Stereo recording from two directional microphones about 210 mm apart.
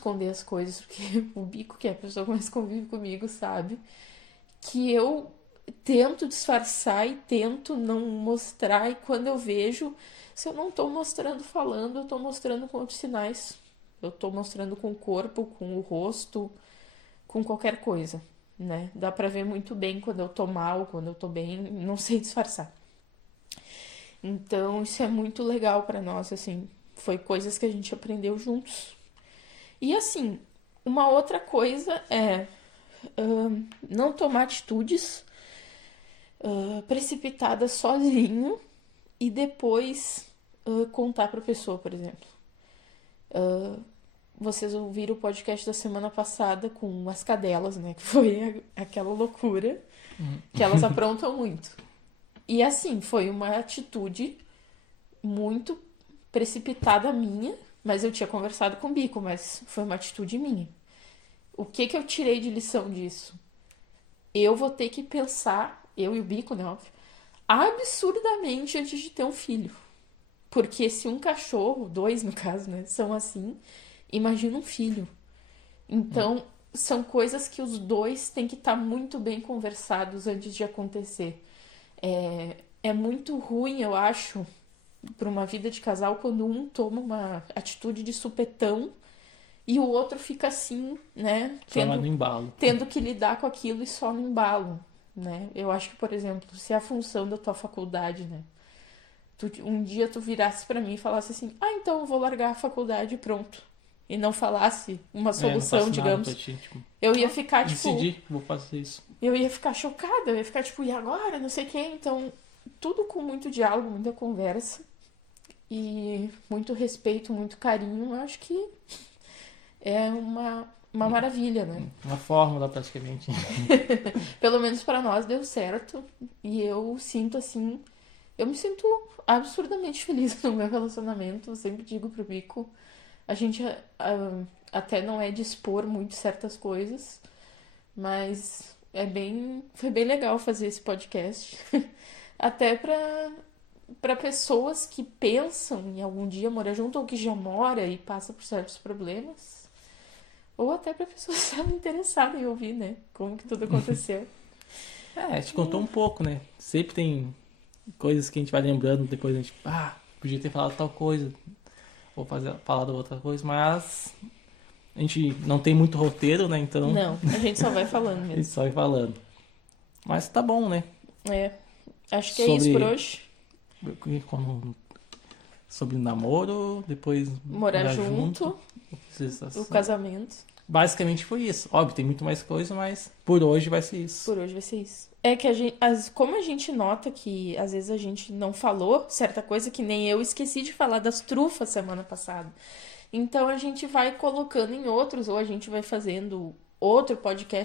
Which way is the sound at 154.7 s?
25° left (ahead or behind).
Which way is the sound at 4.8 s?
25° left (ahead or behind).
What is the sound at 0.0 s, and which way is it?
A woman's voice, 20° left (ahead or behind).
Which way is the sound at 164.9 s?
25° left (ahead or behind).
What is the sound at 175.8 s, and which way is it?
A woman's voice, 30° left (ahead or behind).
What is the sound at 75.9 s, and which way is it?
A woman's voice, 25° left (ahead or behind).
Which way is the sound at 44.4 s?
25° left (ahead or behind).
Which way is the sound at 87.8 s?
25° left (ahead or behind).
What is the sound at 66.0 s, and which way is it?
A woman's voice, 25° left (ahead or behind).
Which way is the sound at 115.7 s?
20° left (ahead or behind).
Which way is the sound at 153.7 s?
25° left (ahead or behind).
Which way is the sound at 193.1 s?
25° left (ahead or behind).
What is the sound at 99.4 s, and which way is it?
A woman's voice, 20° left (ahead or behind).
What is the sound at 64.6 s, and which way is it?
Speech, 25° left (ahead or behind).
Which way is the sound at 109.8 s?
25° left (ahead or behind).